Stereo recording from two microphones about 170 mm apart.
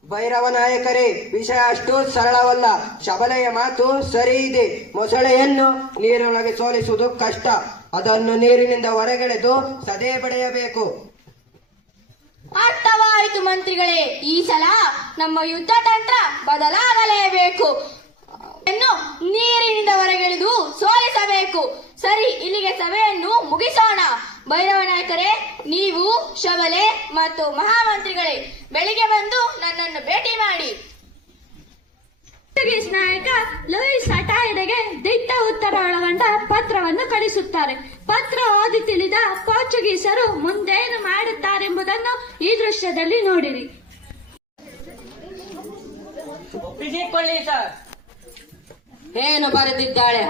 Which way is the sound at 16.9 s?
35° left (ahead or behind).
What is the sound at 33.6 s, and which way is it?
Music, 45° left (ahead or behind).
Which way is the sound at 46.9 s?
45° left (ahead or behind).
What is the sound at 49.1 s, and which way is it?
A woman's voice, 40° left (ahead or behind).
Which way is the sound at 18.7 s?
35° left (ahead or behind).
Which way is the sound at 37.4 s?
45° left (ahead or behind).